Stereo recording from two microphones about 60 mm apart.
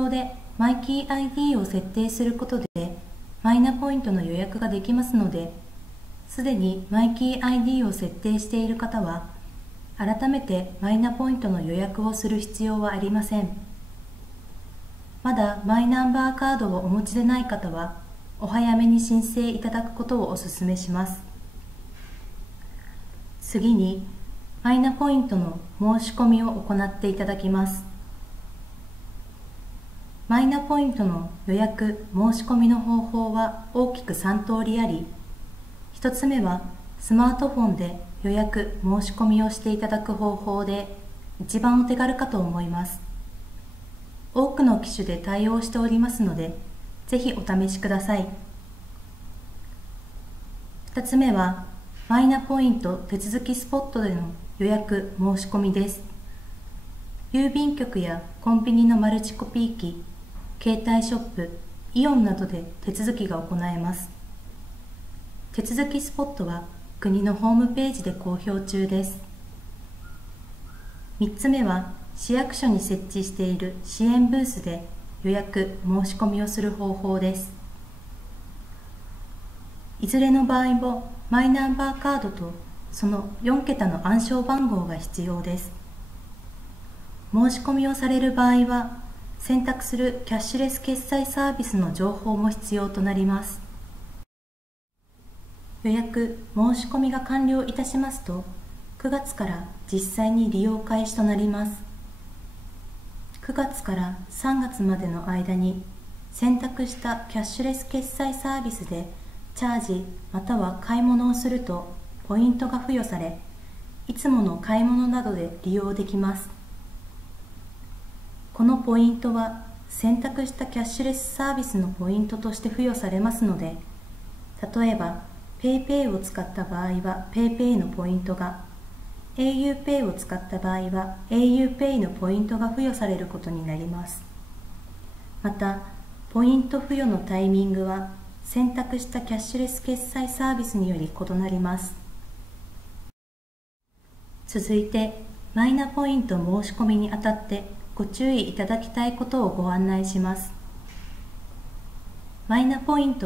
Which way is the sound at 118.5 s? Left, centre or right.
Centre.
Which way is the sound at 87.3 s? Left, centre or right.
Right.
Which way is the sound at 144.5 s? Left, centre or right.
Centre.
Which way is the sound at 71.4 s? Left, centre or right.
Centre.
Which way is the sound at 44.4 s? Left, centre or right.
Centre.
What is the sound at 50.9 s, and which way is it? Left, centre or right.
A woman's voice, centre.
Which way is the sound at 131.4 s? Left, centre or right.
Centre.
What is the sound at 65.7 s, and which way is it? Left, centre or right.
A woman's voice, centre.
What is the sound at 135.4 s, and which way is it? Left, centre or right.
A woman's voice, centre.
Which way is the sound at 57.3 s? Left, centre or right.
Centre.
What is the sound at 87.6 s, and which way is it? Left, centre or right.
Speech, centre.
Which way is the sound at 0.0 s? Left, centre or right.
Centre.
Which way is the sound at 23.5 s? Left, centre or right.
Centre.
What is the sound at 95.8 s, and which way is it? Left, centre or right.
A woman's voice, centre.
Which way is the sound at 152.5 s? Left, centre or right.
Centre.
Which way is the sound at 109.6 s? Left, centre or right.
Centre.